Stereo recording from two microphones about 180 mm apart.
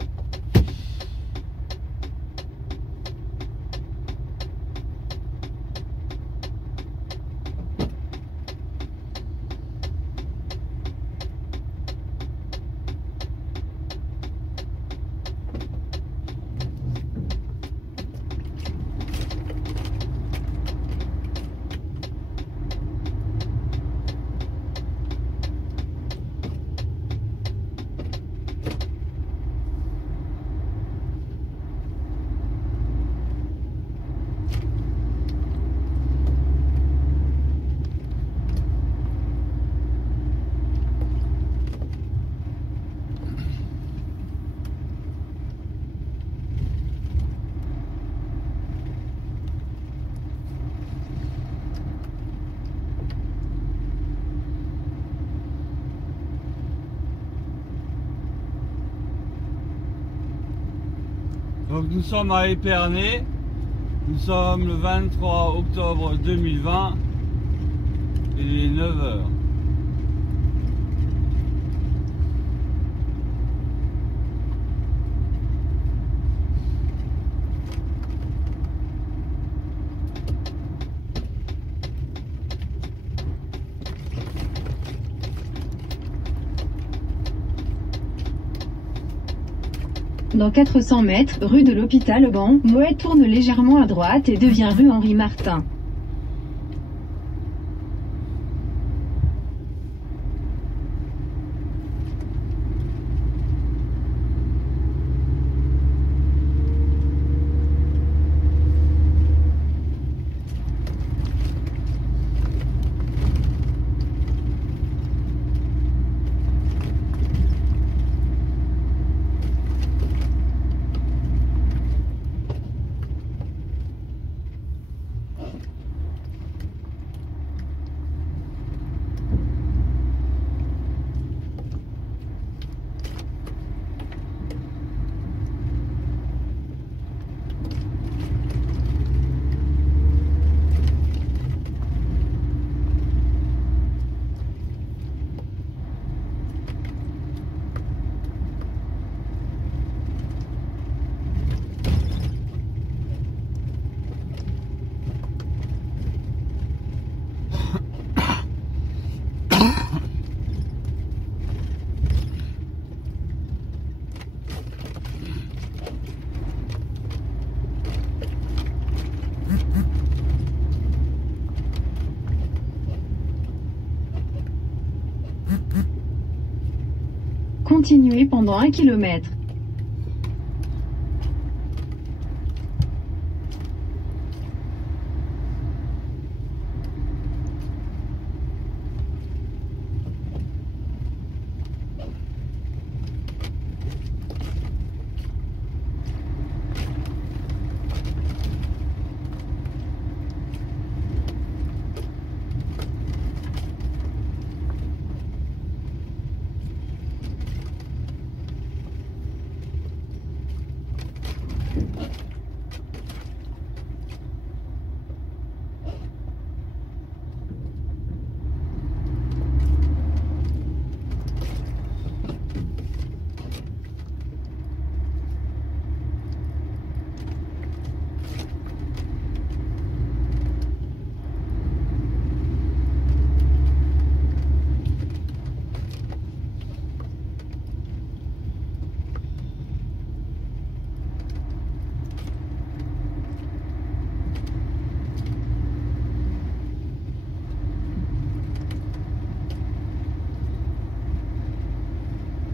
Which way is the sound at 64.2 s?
25° right (ahead or behind).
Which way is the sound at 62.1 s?
25° right (ahead or behind).